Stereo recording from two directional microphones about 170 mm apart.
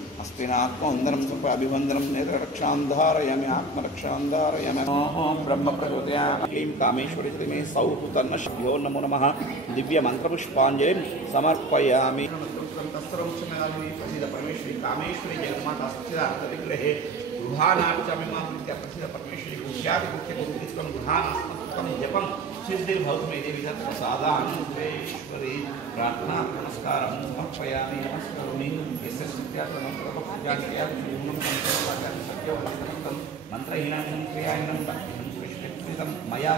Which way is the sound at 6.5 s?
50° left (ahead or behind).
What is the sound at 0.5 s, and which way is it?
A man's voice, 45° left (ahead or behind).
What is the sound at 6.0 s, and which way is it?
Speech, 30° left (ahead or behind).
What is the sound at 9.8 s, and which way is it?
A man's voice, 45° left (ahead or behind).